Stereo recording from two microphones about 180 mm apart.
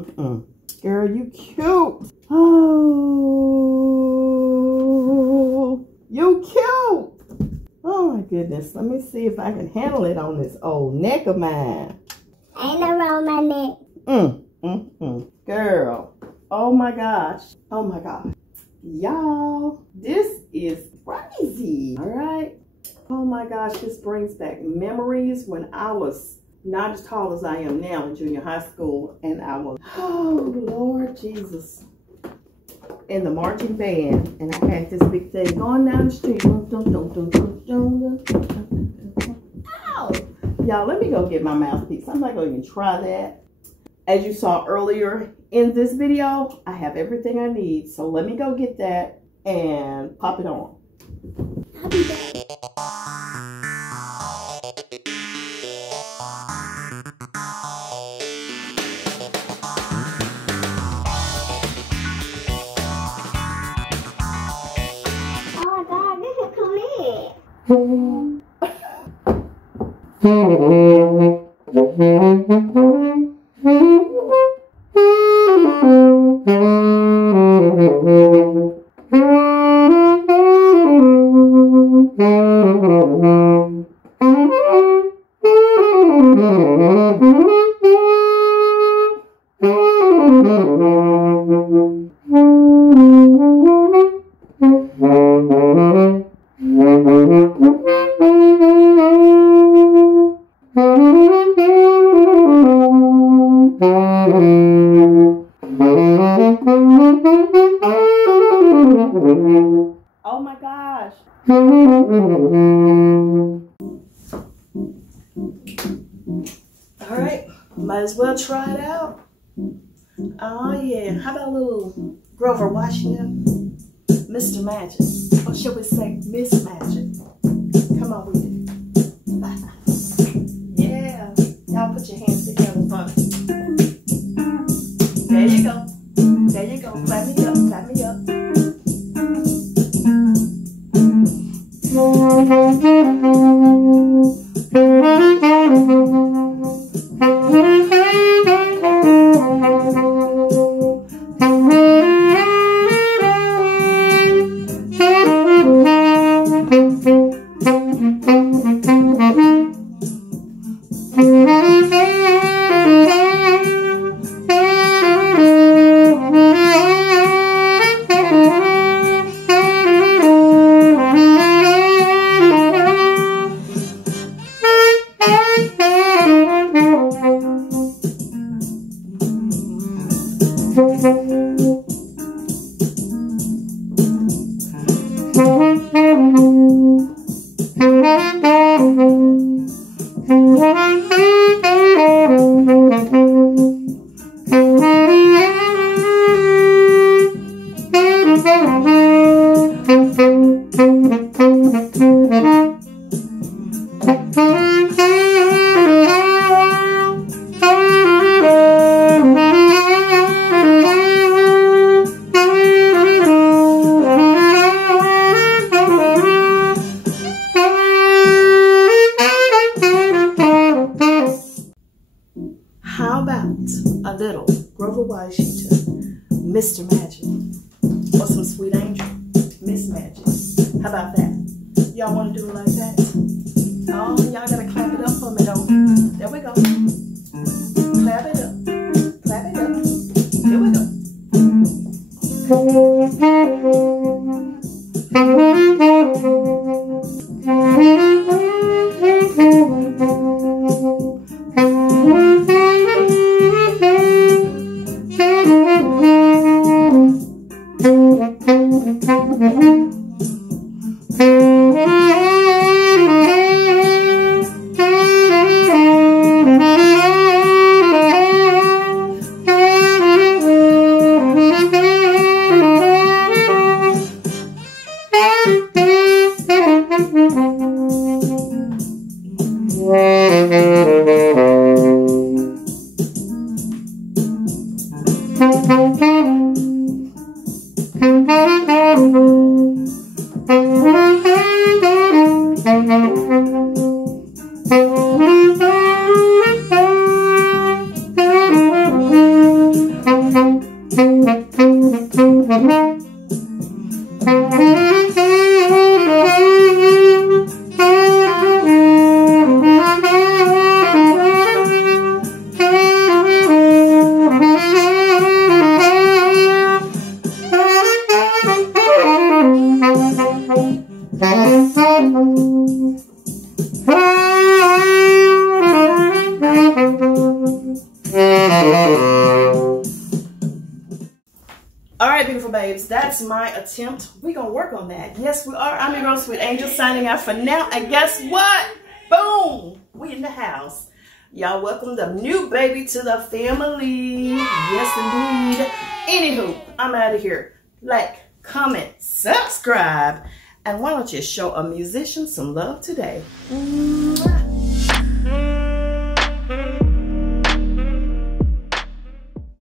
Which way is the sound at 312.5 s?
5° right (ahead or behind).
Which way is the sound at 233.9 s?
Centre (ahead or behind).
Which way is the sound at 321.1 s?
20° right (ahead or behind).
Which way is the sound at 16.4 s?
5° left (ahead or behind).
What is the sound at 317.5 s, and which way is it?
Saxophone, 15° right (ahead or behind).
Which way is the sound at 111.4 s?
20° right (ahead or behind).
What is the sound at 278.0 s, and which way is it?
Music, centre (ahead or behind).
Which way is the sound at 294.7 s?
5° right (ahead or behind).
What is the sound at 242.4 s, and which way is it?
Saxophone, centre (ahead or behind).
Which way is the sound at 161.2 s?
Centre (ahead or behind).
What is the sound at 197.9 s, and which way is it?
Saxophone, 5° right (ahead or behind).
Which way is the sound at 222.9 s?
Centre (ahead or behind).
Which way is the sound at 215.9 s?
10° right (ahead or behind).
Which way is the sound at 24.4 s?
Centre (ahead or behind).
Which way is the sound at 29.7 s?
Centre (ahead or behind).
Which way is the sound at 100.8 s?
20° right (ahead or behind).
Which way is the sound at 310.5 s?
5° right (ahead or behind).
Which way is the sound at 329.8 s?
45° left (ahead or behind).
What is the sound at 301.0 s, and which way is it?
Brass instrument, centre (ahead or behind).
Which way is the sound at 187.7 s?
5° right (ahead or behind).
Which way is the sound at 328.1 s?
Centre (ahead or behind).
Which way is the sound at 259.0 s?
5° right (ahead or behind).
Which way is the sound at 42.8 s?
10° left (ahead or behind).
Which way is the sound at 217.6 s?
10° right (ahead or behind).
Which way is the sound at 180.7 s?
Centre (ahead or behind).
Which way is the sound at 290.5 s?
5° right (ahead or behind).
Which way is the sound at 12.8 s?
15° right (ahead or behind).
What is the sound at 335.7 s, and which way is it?
Speech, 10° left (ahead or behind).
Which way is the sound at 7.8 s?
15° right (ahead or behind).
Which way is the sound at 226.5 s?
Centre (ahead or behind).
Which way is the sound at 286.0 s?
5° right (ahead or behind).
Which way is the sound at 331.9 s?
10° left (ahead or behind).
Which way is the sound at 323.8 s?
Centre (ahead or behind).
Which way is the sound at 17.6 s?
Centre (ahead or behind).